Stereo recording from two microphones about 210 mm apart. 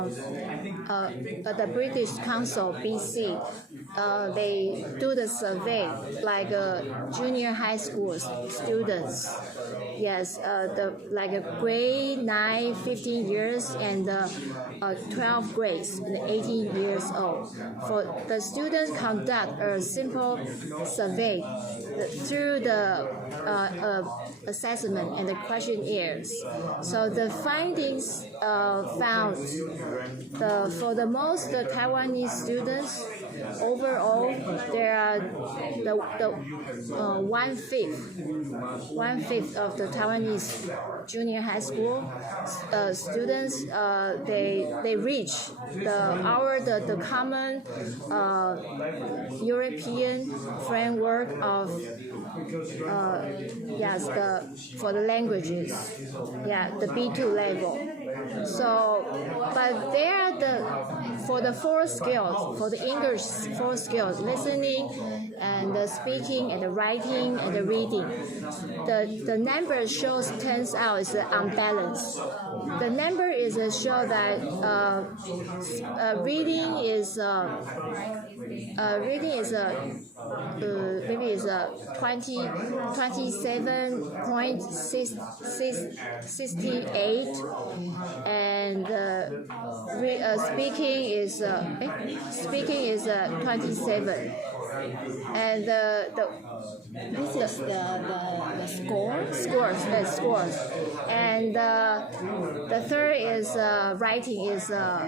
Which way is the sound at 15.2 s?
15° left (ahead or behind).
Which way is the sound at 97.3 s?
25° left (ahead or behind).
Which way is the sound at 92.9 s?
15° left (ahead or behind).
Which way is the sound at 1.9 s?
15° left (ahead or behind).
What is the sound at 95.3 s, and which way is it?
Speech, 15° left (ahead or behind).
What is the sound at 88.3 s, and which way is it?
Speech, 15° left (ahead or behind).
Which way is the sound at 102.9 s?
30° left (ahead or behind).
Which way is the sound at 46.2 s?
15° left (ahead or behind).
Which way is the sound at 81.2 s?
15° left (ahead or behind).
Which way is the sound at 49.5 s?
15° left (ahead or behind).